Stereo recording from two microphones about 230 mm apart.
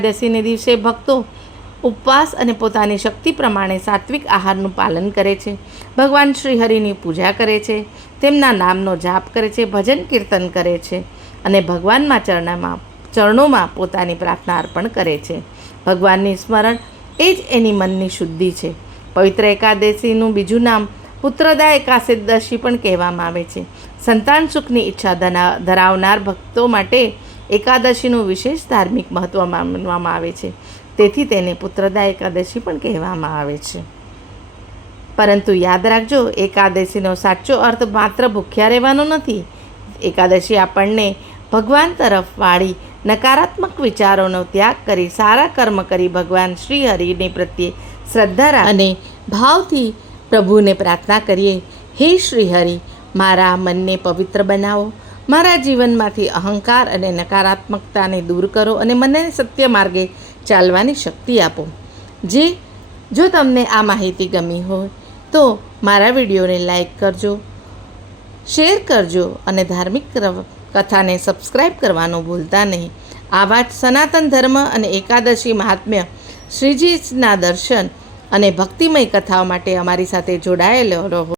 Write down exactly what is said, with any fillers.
એકાદશીને દિવસે ભક્તો ઉપવાસ અને પોતાની શક્તિ પ્રમાણે સાત્વિક આહારનું પાલન કરે છે. ભગવાન શ્રીહરિની પૂજા કરે છે, તેમના નામનો જાપ કરે છે, ભજન કીર્તન કરે છે અને ભગવાનમાં ચરણમાં ચરણોમાં પોતાની પ્રાર્થના અર્પણ કરે છે. ભગવાનની સ્મરણ એ જ એની મનની શુદ્ધિ છે. પવિત્ર એકાદશીનું બીજું નામ પુત્રદા એકાદશી પણ કહેવામાં આવે છે. સંતાન સુખની ઈચ્છા ધરાવનાર ભક્તો માટે એકાદશીનું વિશેષ ધાર્મિક મહત્ત્વ માનવામાં આવે છે. તેથી તેને પુત્રદા એકાદશી પણ કહેવામાં આવે છે. પરંતુ યાદ રાખજો, એકાદશીનો સાચો અર્થ માત્ર ભૂખ્યા રહેવાનો નથી. એકાદશી આપણને ભગવાન તરફ વાળી નકારાત્મક વિચારોનો ત્યાગ કરી સારા કર્મ કરી ભગવાન શ્રી હરિની પ્રત્યે શ્રદ્ધા અને ભાવથી પ્રભુને પ્રાર્થના કરીએ, હે શ્રી હરિ, મારા મનને પવિત્ર બનાવો, મારા જીવનમાંથી અહંકાર અને નકારાત્મકતાને દૂર કરો અને મને સત્ય માર્ગે ચાલવાની શક્તિ આપો. જે જો તમને આ માહિતી ગમી હોય તો મારા વિડીયોને લાઈક કરજો, શેર કરજો અને ધાર્મિક કથાને સબસ્ક્રાઈબ કરવાનું ભૂલતા નહીં. આવા જ સનાતન ધર્મ અને એકાદશી મહાત્મ્ય, શ્રીજીના દર્શન અને ભક્તિમય કથાઓ માટે અમારી સાથે જોડાયેલો રહો.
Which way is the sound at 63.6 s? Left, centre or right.
Centre.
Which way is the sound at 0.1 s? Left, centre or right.
Centre.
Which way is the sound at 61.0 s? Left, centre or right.
Centre.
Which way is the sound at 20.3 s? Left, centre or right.
Centre.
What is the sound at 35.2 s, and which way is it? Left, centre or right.
A woman's voice, centre.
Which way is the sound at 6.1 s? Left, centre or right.
Centre.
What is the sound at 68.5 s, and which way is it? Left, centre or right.
A woman's voice, centre.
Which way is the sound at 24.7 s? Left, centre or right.
Centre.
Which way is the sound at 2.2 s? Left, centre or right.
Centre.